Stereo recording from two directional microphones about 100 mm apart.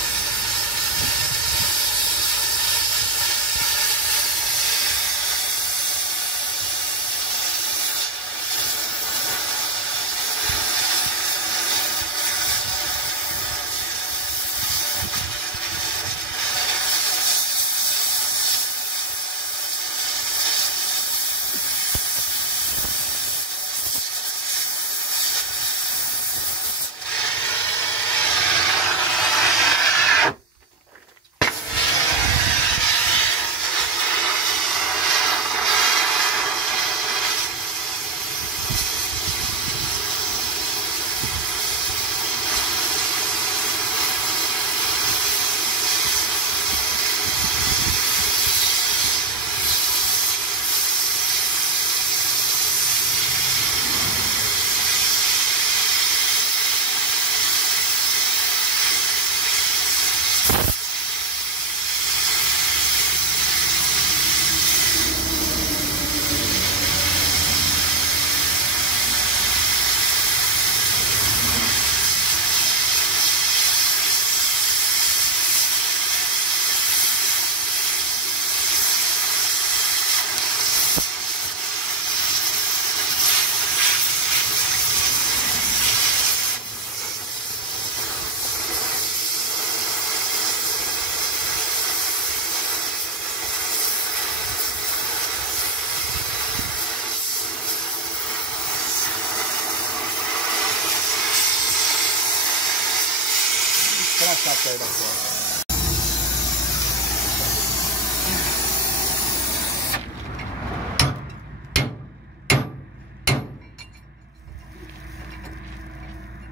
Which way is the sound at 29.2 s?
Centre (ahead or behind).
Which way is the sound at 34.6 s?
5° left (ahead or behind).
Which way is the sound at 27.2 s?
20° left (ahead or behind).